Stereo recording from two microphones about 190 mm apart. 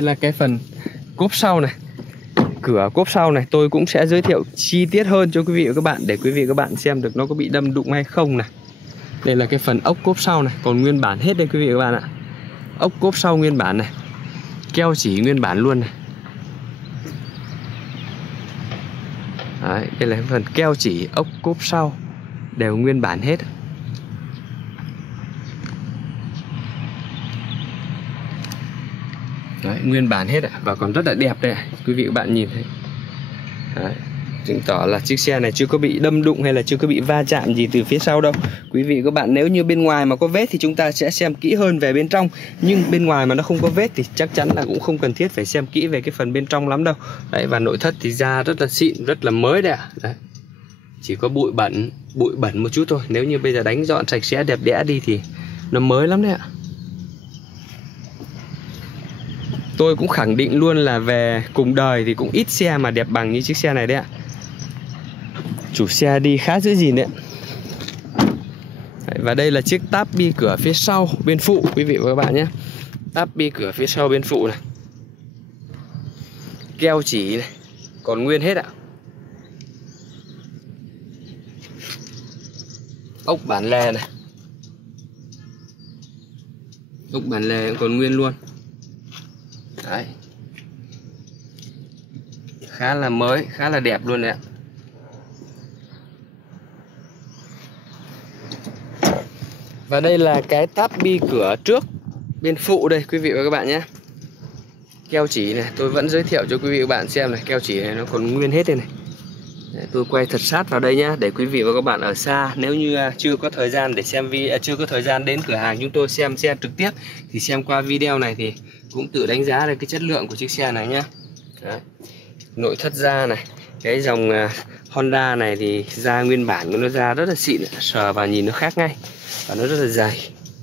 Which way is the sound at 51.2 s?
5° left (ahead or behind).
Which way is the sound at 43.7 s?
15° right (ahead or behind).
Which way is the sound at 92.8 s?
5° left (ahead or behind).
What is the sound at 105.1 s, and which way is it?
Speech, 15° right (ahead or behind).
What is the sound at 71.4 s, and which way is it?
Speech, 35° left (ahead or behind).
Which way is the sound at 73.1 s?
10° left (ahead or behind).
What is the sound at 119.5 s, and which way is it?
Speech, 10° left (ahead or behind).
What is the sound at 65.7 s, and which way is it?
Speech, 5° right (ahead or behind).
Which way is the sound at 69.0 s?
Centre (ahead or behind).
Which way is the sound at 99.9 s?
20° left (ahead or behind).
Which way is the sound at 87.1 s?
15° left (ahead or behind).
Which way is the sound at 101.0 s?
5° left (ahead or behind).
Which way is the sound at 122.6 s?
10° left (ahead or behind).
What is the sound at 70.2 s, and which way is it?
Speech, 20° left (ahead or behind).